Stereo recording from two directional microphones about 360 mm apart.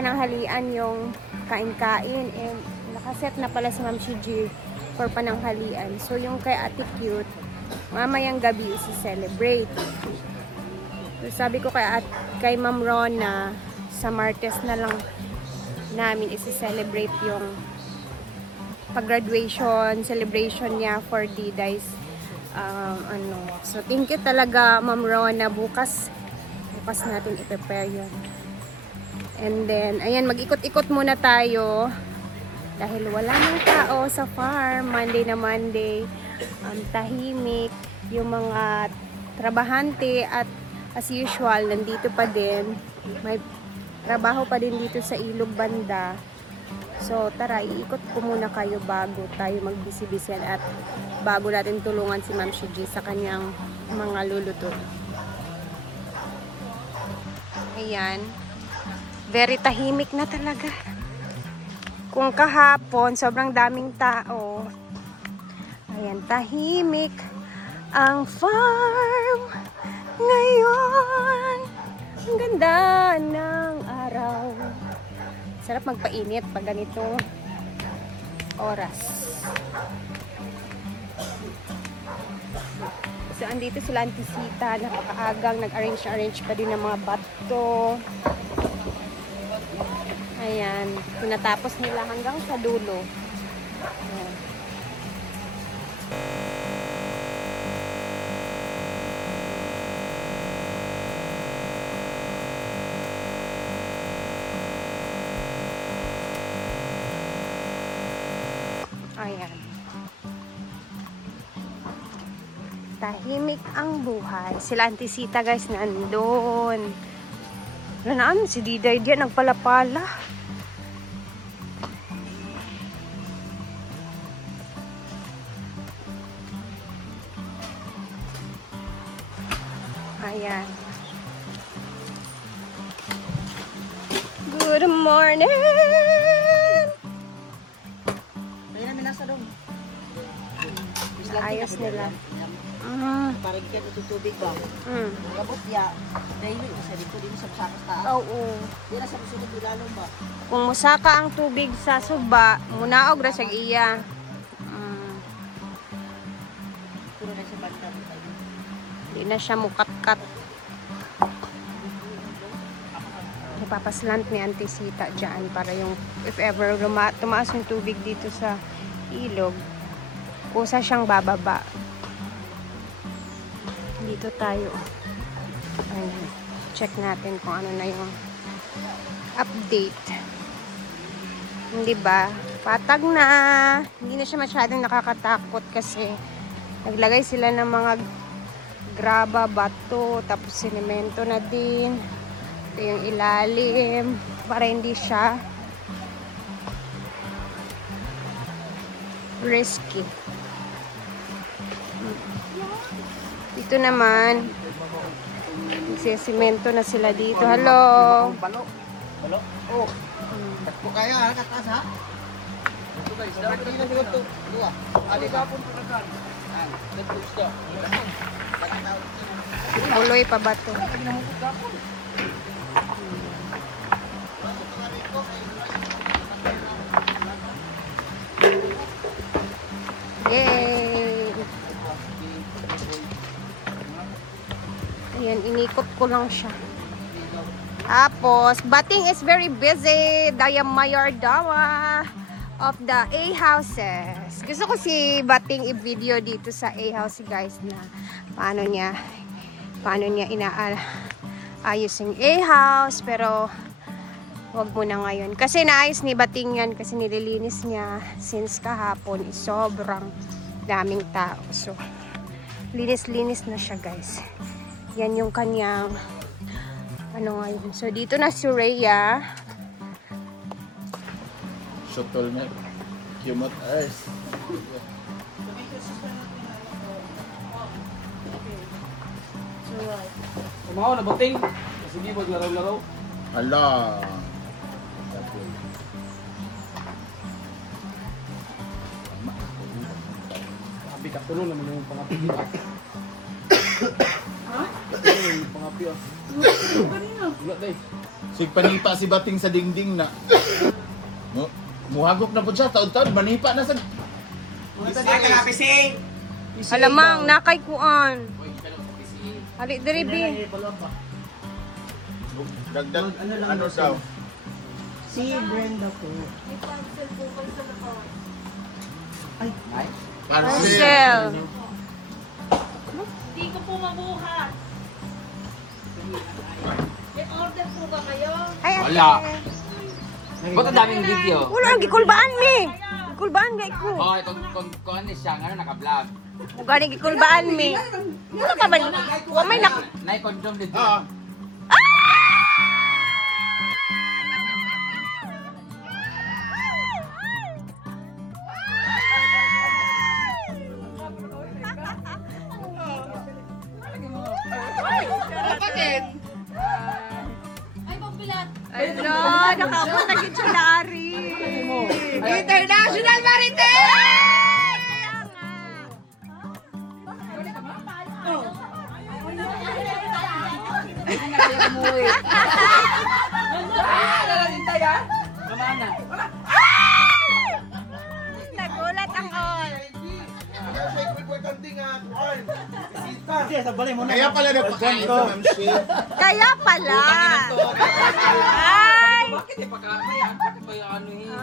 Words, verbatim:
Pananghalian yung kain-kain. And nakaset na pala si Ma'am Shiji for pananghalian. So yung kay Ate Cute, mamayang gabi isi-celebrate. So sabi ko kay, at, kay Ma'am Rona, sa Martes na lang namin isi-celebrate yung pag-graduation, celebration niya for D-Dice. Um, ano. So, thank you talaga, Ma'am Rona. Bukas, bukas natin i-prepare yun. And then, ayan, mag-ikot-ikot muna tayo. Dahil wala nang tao sa farm. Monday na Monday. Um, tahimik. Yung mga trabahante at as usual, nandito pa din. May trabaho pa din dito sa Ilog Banda. So, tara, iikot ko muna kayo bago tayo magbisi-bisian at bago natin tulungan si Ma'am Shiji sa kanyang mga luluto. Ayan. Very tahimik na talaga. Kung kahapon, sobrang daming tao. Ayan, tahimik ang farm ngayon. Ang ganda ng araw. Sarap magpainit pag ganitong oras. So, andito sila Auntie Sita. Napakaagang nag-arrange-arrange pa din ng mga bato. Ayan. Pinatapos nila hanggang sa dulo. Ayan. Ayan. Tahimik ang buhay. Sila Auntie Sita, guys, nandun. Wala na, si Diday diyan, nagpalapala. Ayan. Good morning! Ayos nila. Mm. Parang kaya natutubig ba? Mm. Kabot ya. Dahil isa dito din sa sakas taas. Oo. Di na sa musunod ilalong ba? Kung musaka ang tubig sa suba, munaog ra sa iya. Mm. Puro na siya banda. Di na siya mukat-kat. Ipapaslant ni Auntie Sita dyan para yung if ever tumaas yung tubig dito sa ilog, kusa siyang bababa. Dito tayo. Ayan. Check natin kung ano na yung update. Hindi ba? Patag na. Hindi na siya masyadong nakakatakot kasi naglagay sila ng mga graba, bato, tapos sinemento na din. Ito yung ilalim para hindi siya risky. Dito naman, nagsisimento na sila dito. Hello! Walo? Oo. Takbo kaya ha, kataas ha? Ito guys, dapat na siguro ito. Dua. Ali ka po ito kagan. Yan, ito gusto. Buloy pa ba ito? Yay! Ayan, inikot ko lang siya. Tapos, Bating is very busy. Dayang Mayordawa of the A houses. Gusto ko si Bating i-video dito sa A house guys na paano niya paano niya inaayos yung A house, pero wag muna ngayon. Kasi naayos ni Bating yan kasi nililinis niya since kahapon is sobrang daming tao. So, linis-linis na siya guys. Yan yung kanyang ano ngayon. So, dito na si Rhea. Shuttle me. Humot Earth. Kumaw na Bating. Sige, maglaraw-laraw. Hala. Sabi ka tulong naman yung pangapi. Ha? Yung pangapi ah. Wala day. Sig panipa si Bating sa dingding na. Mo muhagop na po siya taon-taon manipa na sa. Sa ka P C. Alamang nakay kuan. Ali diri bi. Dagdag ano daw? Si Brenda po. May parcel po kayo sa lakad. Ay, ay. Parcel. Hindi ko po mabuhat. May order po ba kayo? Ay, wala. Ba't ang daming video? Wala, gikulbaan mi. Gikulbaan gay ko. Oh, kung kung kung ano siya, ano naka-vlog. Mugani gikulbaan mi. Ano ka ba? Wa may nak nay condom dito. Ah. Hello, nakaabot na kitsunari. International Maritime! Nagulat ang all. Kaya pala nagpakain sa Ma'am Shea. Kaya pala. Ay! Bakit ipakain? Bakit ba yung ano yun?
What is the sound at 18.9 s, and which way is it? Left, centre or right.
Speech, centre.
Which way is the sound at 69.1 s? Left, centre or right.
Centre.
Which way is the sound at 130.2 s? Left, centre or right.
Centre.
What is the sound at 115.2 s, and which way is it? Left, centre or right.
Speech, centre.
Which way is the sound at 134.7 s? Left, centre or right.
Centre.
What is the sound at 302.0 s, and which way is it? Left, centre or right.
Speech, centre.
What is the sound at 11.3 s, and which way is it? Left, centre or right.
Speech, centre.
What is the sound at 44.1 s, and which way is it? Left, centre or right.
Speech, centre.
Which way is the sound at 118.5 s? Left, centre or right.
Centre.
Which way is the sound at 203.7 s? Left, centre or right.
Centre.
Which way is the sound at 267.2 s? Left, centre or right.
Centre.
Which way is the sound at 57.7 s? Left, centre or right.
Centre.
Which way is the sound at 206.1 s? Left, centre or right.
Centre.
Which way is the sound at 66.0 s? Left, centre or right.
Centre.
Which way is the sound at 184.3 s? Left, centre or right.
Centre.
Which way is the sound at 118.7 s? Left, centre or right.
Centre.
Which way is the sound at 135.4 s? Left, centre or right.
Centre.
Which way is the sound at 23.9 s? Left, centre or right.
Centre.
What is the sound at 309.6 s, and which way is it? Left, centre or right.
Speech, centre.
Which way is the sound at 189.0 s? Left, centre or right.
Centre.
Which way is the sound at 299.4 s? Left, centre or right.
Centre.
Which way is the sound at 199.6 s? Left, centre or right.
Centre.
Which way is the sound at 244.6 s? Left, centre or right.
Centre.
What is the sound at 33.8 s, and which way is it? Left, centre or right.
Speech, centre.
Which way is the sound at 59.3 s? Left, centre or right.
Centre.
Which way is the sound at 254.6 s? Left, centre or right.
Centre.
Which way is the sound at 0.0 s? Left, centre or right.
Centre.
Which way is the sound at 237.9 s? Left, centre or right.
Centre.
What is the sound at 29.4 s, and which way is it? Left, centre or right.
Speech, centre.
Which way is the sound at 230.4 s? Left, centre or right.
Centre.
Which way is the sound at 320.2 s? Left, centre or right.
Right.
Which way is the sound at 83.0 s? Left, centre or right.
Centre.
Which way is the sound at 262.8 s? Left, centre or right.
Centre.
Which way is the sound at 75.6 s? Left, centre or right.
Centre.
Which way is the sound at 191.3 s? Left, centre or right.
Centre.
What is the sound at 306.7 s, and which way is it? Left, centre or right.
Speech, centre.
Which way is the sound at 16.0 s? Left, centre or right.
Centre.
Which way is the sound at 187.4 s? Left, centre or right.
Centre.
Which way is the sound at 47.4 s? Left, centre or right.
Centre.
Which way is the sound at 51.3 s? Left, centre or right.
Centre.